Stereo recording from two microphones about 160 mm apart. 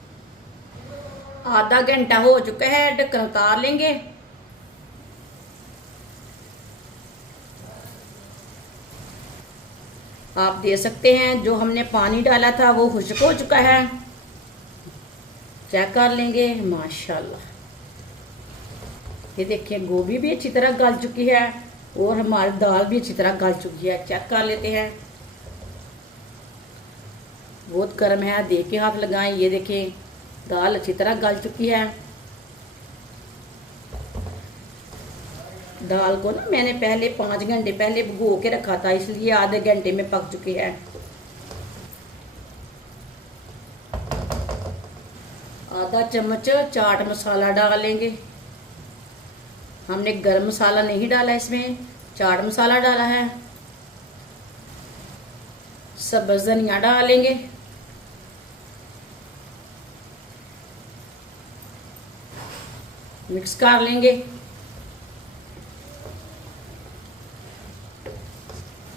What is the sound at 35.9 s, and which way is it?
A woman's voice, 70° left (ahead or behind).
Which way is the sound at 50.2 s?
75° left (ahead or behind).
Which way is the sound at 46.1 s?
70° left (ahead or behind).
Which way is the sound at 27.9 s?
80° left.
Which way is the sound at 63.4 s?
75° left (ahead or behind).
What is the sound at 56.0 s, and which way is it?
Speech, 75° left (ahead or behind).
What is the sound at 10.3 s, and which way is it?
A woman's voice, 75° left (ahead or behind).